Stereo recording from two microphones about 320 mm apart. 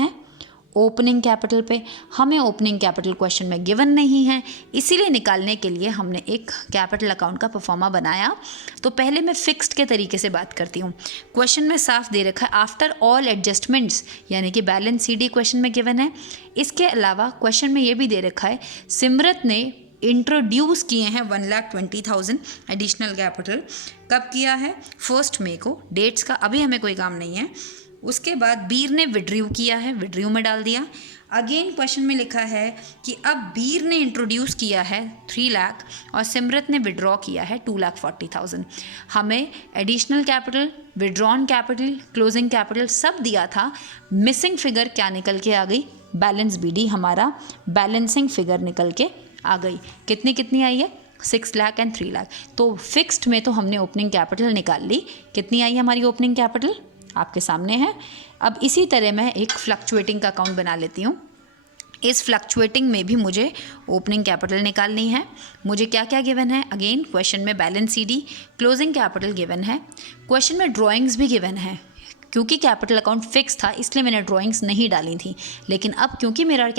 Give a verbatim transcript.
है opening capital पे। हमें ओपनिंग कैपिटल क्वेश्चन में गिवन नहीं है, इसीलिए निकालने के लिए हमने एक कैपिटल अकाउंट का परफॉर्मा बनाया। तो पहले मैं फिक्स्ड के तरीके से बात करती हूँ। क्वेश्चन में साफ दे रखा है आफ्टर ऑल एडजस्टमेंट्स, यानी कि बैलेंस सी डी क्वेश्चन में गिवन है। इसके अलावा क्वेश्चन में ये भी दे रखा है सिमरत ने इंट्रोड्यूस किए हैं one lakh twenty thousand additional capital. कब किया है? फर्स्ट मई को। डेट्स का अभी हमें कोई काम नहीं है। उसके बाद बीर ने विड्रू किया है, विड्रू में डाल दिया। अगेन क्वेश्चन में लिखा है कि अब बीर ने इंट्रोड्यूस किया है थ्री लाख और सिमरत ने विड्रॉ किया है टू लाख फोर्टी थाउजेंड। हमें additional capital, withdrawn capital, closing capital सब दिया था। मिसिंग फिगर क्या निकल के आ गई? बैलेंस बी डी, हमारा बैलेंसिंग फिगर निकल के आ गई। कितनी कितनी आई है? Six lakh and three lakh. तो फिक्स्ड में तो हमने ओपनिंग कैपिटल निकाल ली। कितनी आई हमारी ओपनिंग कैपिटल? आपके सामने है। अब इसी तरह मैं एक फ्लक्चुएटिंग का अकाउंट बना लेती हूँ। इस फ्लक्चुएटिंग में भी मुझे ओपनिंग कैपिटल निकालनी है। मुझे क्या क्या गिवन है? अगेन क्वेश्चन में balance C D, closing capital given है। क्वेश्चन में ड्राइंग्स भी गिवन है। क्योंकि कैपिटल अकाउंट फिक्स था इसलिए मैंने ड्राइंग्स नहीं डाली थी, लेकिन अब क्योंकि मेरा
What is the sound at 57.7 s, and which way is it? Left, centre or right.
A woman's voice, centre.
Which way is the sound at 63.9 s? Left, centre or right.
Right.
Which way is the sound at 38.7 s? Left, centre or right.
Right.